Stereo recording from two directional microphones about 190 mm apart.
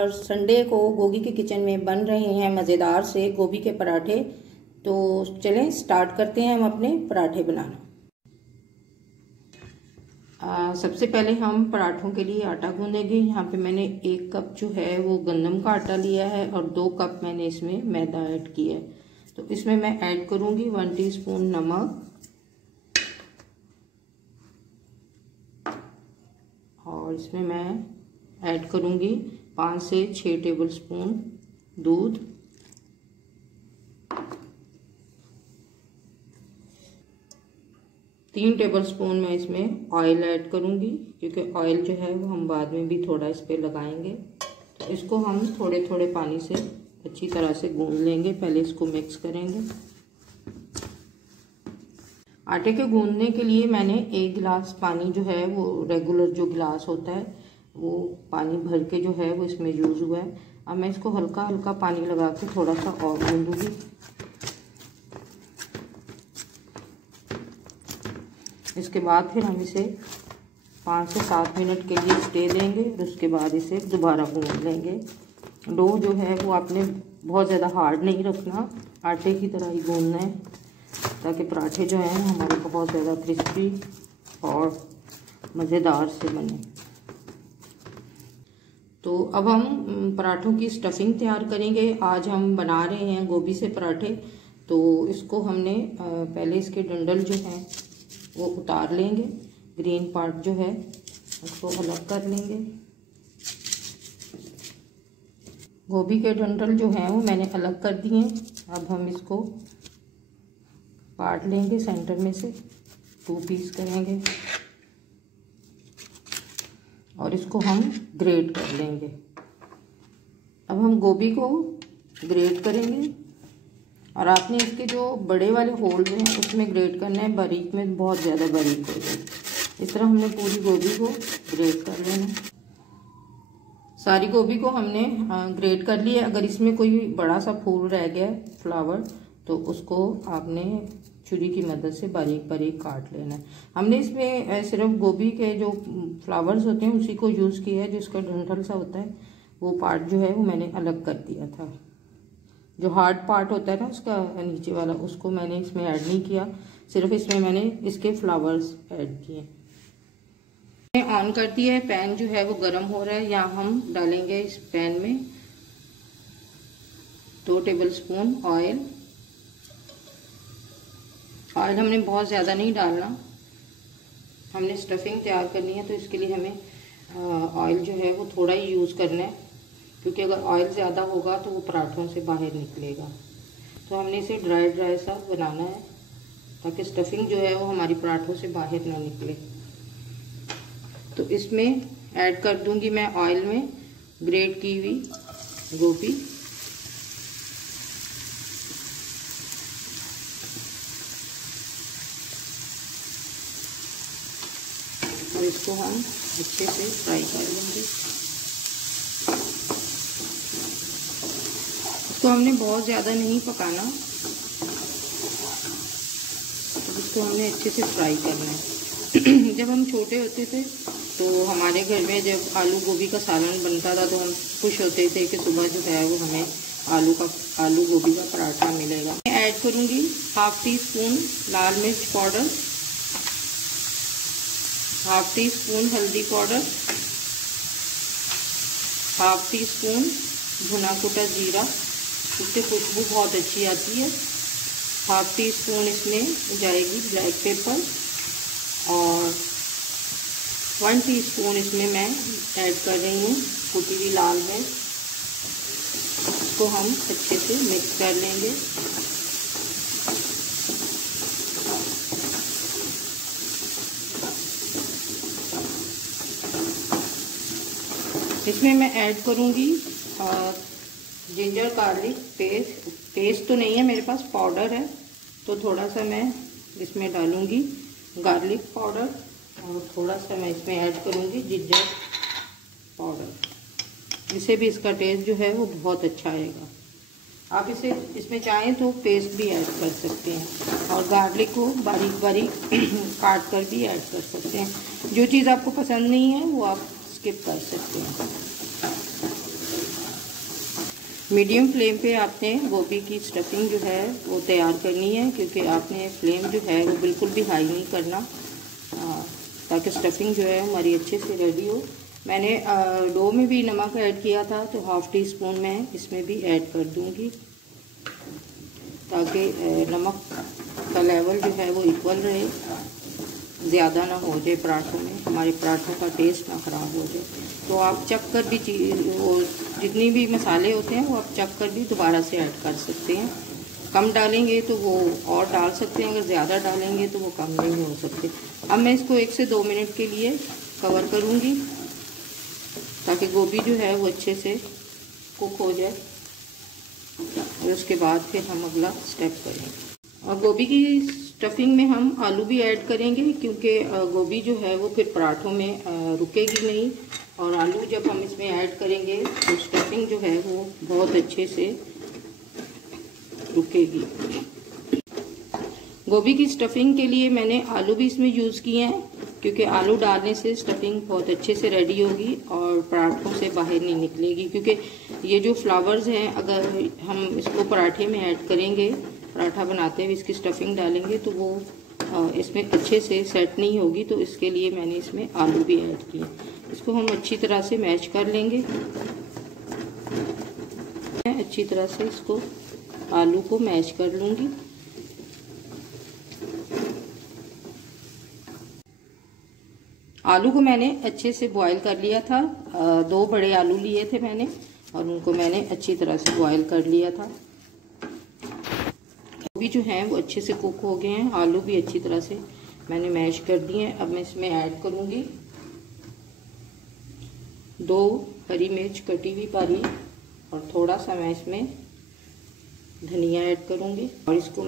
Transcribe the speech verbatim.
और संडे को गोगी के किचन में बन रहे हैं मज़ेदार से गोभी के पराठे। तो चलें स्टार्ट करते हैं हम अपने पराठे बनाना। आ, सबसे पहले हम पराठों के लिए आटा गूंदेंगे। यहाँ पे मैंने एक कप जो है वो गंदम का आटा लिया है और दो कप मैंने इसमें मैदा ऐड किया है। तो इसमें मैं ऐड करूँगी वन टीस्पून नमक और इसमें मैं ऐड करूँगी पाँच से छः टेबल स्पून दूध तीन टेबल स्पून मैं इसमें ऑयल ऐड करूँगी, क्योंकि ऑयल जो है वो हम बाद में भी थोड़ा इस पर लगाएंगे। तो इसको हम थोड़े थोड़े पानी से अच्छी तरह से गूंद लेंगे। पहले इसको मिक्स करेंगे। आटे के गूंदने के लिए मैंने एक गिलास पानी जो है वो रेगुलर जो गिलास होता है वो पानी भर के जो है वो इसमें यूज़ हुआ है। अब मैं इसको हल्का हल्का पानी लगा के थोड़ा सा और गूंदूंगी। इसके बाद फिर हम इसे पाँच से सात मिनट के लिए स्टे देंगे और उसके बाद इसे दोबारा गूंद लेंगे। डो जो है वो आपने बहुत ज़्यादा हार्ड नहीं रखना, आटे की तरह ही गूंदना है ताकि पराठे जो हैं हमारे बहुत ज़्यादा क्रिस्पी और मज़ेदार से बने। तो अब हम पराठों की स्टफिंग तैयार करेंगे। आज हम बना रहे हैं गोभी से पराठे। तो इसको हमने पहले इसके डंडल जो हैं वो उतार लेंगे, ग्रीन पार्ट जो है उसको अलग कर लेंगे। गोभी के डंडल जो हैं वो मैंने अलग कर दिए। अब हम इसको काट लेंगे, सेंटर में से टू पीस करेंगे और इसको हम ग्रेट कर लेंगे। अब हम गोभी को ग्रेट करेंगे और आपने इसके जो बड़े वाले होल्स हैं उसमें ग्रेट करना है, बारीक में बहुत ज़्यादा बारीक हो जाए। इस तरह हमने पूरी गोभी को ग्रेट कर लेना। सारी गोभी को हमने ग्रेट कर लिया। अगर इसमें कोई बड़ा सा फूल रह गया फ्लावर तो उसको आपने छुरी की मदद से बारीक बारीक काट लेना है। हमने इसमें सिर्फ गोभी के जो फ्लावर्स होते हैं उसी को यूज़ किया है। जिसका डंठल सा होता है वो पार्ट जो है वो मैंने अलग कर दिया था। जो हार्ड पार्ट होता है ना उसका नीचे वाला, उसको मैंने इसमें ऐड नहीं किया, सिर्फ इसमें मैंने इसके फ्लावर्स ऐड किए। मैंने ऑन कर दिया है, पैन जो है वो गर्म हो रहा है। यहाँ हम डालेंगे इस पैन में दो टेबल स्पून ऑयल। ऑयल हमने बहुत ज़्यादा नहीं डालना, हमने स्टफिंग तैयार करनी है तो इसके लिए हमें ऑयल जो है वो थोड़ा ही यूज़ करना है, क्योंकि अगर ऑयल ज़्यादा होगा तो वो पराठों से बाहर निकलेगा। तो हमने इसे ड्राई ड्राई सा बनाना है ताकि स्टफिंग जो है वो हमारी पराठों से बाहर ना निकले। तो इसमें ऐड कर दूंगी मैं ऑयल में ग्रेट की हुई गोभी। और इसको हम अच्छे से फ्राई कर लेंगे। इसको हमने बहुत ज़्यादा नहीं पकाना। इसको हमने अच्छे से फ्राई करना है। जब हम छोटे होते थे तो हमारे घर में जब आलू गोभी का सालन बनता था तो हम खुश होते थे कि सुबह जो है वो हमें आलू का आलू गोभी का पराठा मिलेगा। मैं ऐड करूँगी हाफ टी स्पून लाल मिर्च पाउडर, हाफ टी स्पून हल्दी पाउडर, हाफ टी स्पून भुना कुटा जीरा, इससे खुशबू बहुत अच्छी आती है। हाफ टी स्पून इसमें जाएगी ब्लैक पेपर और वन टीस्पून इसमें मैं ऐड कर रही हूँ कुटी हुई लाल मिर्च। इसको हम अच्छे से मिक्स कर लेंगे। इसमें मैं ऐड करूँगी जिंजर गार्लिक पेस्ट। पेस्ट तो नहीं है मेरे पास, पाउडर है, तो थोड़ा सा मैं इसमें डालूँगी गार्लिक पाउडर और थोड़ा सा मैं इसमें ऐड करूँगी जिंजर पाउडर। इससे भी इसका टेस्ट जो है वो बहुत अच्छा आएगा। आप इसे इसमें चाहें तो पेस्ट भी ऐड कर सकते हैं और गार्लिक को बारीक बारीक काट कर भी ऐड कर सकते हैं। जो चीज़ आपको पसंद नहीं है वो आप स्किप कर सकते हैं। मीडियम फ्लेम पे आपने गोभी की स्टफिंग जो है वो तैयार करनी है, क्योंकि आपने फ्लेम जो है वो बिल्कुल भी हाई नहीं करना, आ, ताकि स्टफिंग जो है हमारी अच्छे से रेडी हो। मैंने डो में भी नमक ऐड किया था तो हाफ़ टी स्पून मैं इसमें भी ऐड कर दूंगी, ताकि नमक का लेवल जो है वो इक्वल रहे, ज़्यादा ना हो जाए पराठों में, हमारे पराठों का टेस्ट ना ख़राब हो जाए। तो आप चख कर भी चीज़ वो जितनी भी मसाले होते हैं वो आप चख कर भी दोबारा से ऐड कर सकते हैं। कम डालेंगे तो वो और डाल सकते हैं, अगर ज़्यादा डालेंगे तो वो कम नहीं हो सकते। अब मैं इसको एक से दो मिनट के लिए कवर करूँगी ताकि गोभी जो है वो अच्छे से कुक हो जाए और उसके बाद फिर हम अगला स्टेप करेंगे। और गोभी की स्टफिंग में हम आलू भी ऐड करेंगे, क्योंकि गोभी जो है वो फिर पराठों में रुकेगी नहीं, और आलू जब हम इसमें ऐड करेंगे तो स्टफिंग जो है वो बहुत अच्छे से रुकेगी। गोभी की स्टफिंग के लिए मैंने आलू भी इसमें यूज़ किए हैं, क्योंकि आलू डालने से स्टफिंग बहुत अच्छे से रेडी होगी और पराठों से बाहर नहीं निकलेगी। क्योंकि ये जो फ्लावर्स हैं अगर हम इसको पराठे में ऐड करेंगे, पराठा बनाते हुए इसकी स्टफिंग डालेंगे तो वो इसमें अच्छे से सेट नहीं होगी, तो इसके लिए मैंने इसमें आलू भी ऐड किए। इसको हम अच्छी तरह से मैश कर लेंगे। मैं अच्छी तरह से इसको आलू को मैश कर लूँगी। आलू को मैंने अच्छे से बॉईल कर लिया था, दो बड़े आलू लिए थे मैंने और उनको मैंने अच्छी तरह से बॉईल कर लिया था। गोभी जो है वो अच्छे से कुक हो गए हैं, आलू भी अच्छी तरह से मैंने मैश कर दिए हैं। अब मैं इसमें ऐड करूँगी दो हरी मिर्च कटी हुई बारीक और थोड़ा सा मैं इसमें धनिया ऐड करूँगी और इसको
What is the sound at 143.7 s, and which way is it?
A woman's voice, 30° right (ahead or behind).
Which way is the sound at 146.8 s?
25° right (ahead or behind).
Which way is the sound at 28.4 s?
35° right (ahead or behind).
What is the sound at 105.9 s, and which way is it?
A woman's voice, 25° right (ahead or behind).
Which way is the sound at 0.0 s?
30° right (ahead or behind).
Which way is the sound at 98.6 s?
35° right (ahead or behind).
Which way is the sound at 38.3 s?
35° right (ahead or behind).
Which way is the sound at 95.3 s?
30° right (ahead or behind).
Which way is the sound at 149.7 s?
25° right (ahead or behind).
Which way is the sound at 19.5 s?
30° right (ahead or behind).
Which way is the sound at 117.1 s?
20° right (ahead or behind).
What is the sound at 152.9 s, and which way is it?
A woman's voice, 30° right (ahead or behind).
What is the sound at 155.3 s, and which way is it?
A woman's voice, 25° right (ahead or behind).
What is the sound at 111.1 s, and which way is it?
A woman's voice, 20° right (ahead or behind).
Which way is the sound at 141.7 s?
30° right (ahead or behind).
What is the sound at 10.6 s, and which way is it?
A woman's voice, 35° right (ahead or behind).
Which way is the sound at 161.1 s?
50° right (ahead or behind).